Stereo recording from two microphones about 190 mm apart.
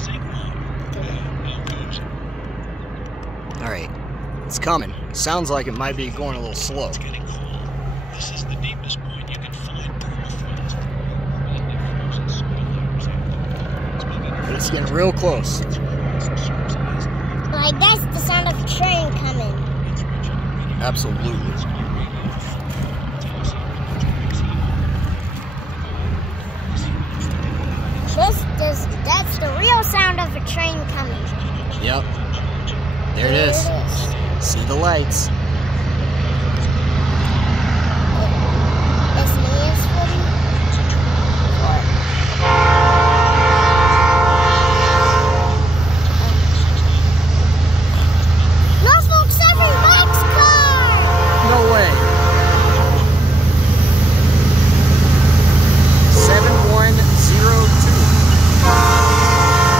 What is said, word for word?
Alright, it's coming. It sounds like it might be going a little slow. It's getting cool. This is the deepest point you can find permafrost. But it's getting real close. Like, that's the sound of a train coming. Absolutely. This just, that's the real sound of a train coming. Yep. There it is. There it is. See the lights. This is for me. Norfolk Southern boxcar! No way. seven one zero two.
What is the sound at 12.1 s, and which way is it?
Vehicle, 35° left (ahead or behind).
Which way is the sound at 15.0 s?
10° right (ahead or behind).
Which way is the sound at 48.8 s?
25° left (ahead or behind).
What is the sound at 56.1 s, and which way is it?
Vehicle, 20° right (ahead or behind).